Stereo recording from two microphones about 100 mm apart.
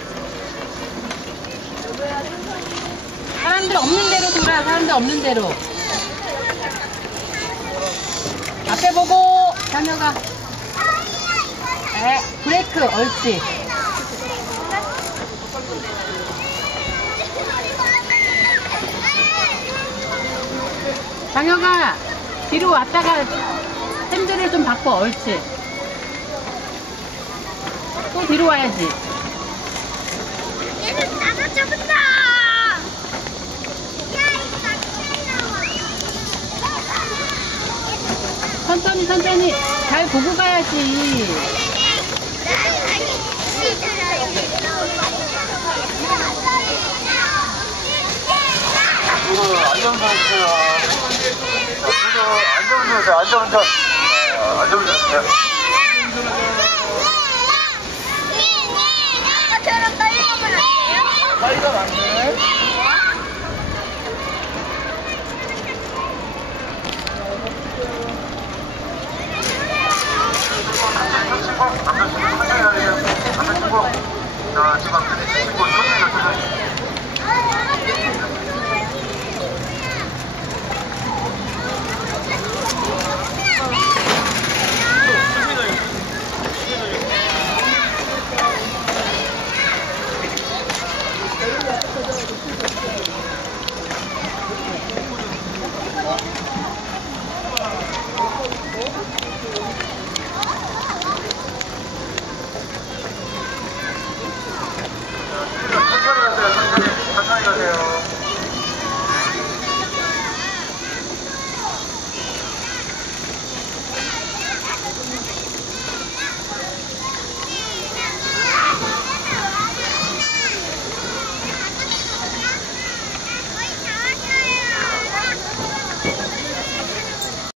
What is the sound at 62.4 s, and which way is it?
Children playing, 70° right (ahead or behind).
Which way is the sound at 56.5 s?
25° right (ahead or behind).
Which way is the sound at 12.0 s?
15° left (ahead or behind).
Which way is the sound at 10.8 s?
15° left (ahead or behind).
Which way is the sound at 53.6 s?
5° right (ahead or behind).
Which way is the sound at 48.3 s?
25° right (ahead or behind).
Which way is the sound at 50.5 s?
Centre (ahead or behind).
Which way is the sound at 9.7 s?
15° left (ahead or behind).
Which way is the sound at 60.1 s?
65° right (ahead or behind).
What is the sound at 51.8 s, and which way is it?
Children playing, centre (ahead or behind).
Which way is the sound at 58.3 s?
55° right (ahead or behind).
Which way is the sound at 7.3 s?
10° right (ahead or behind).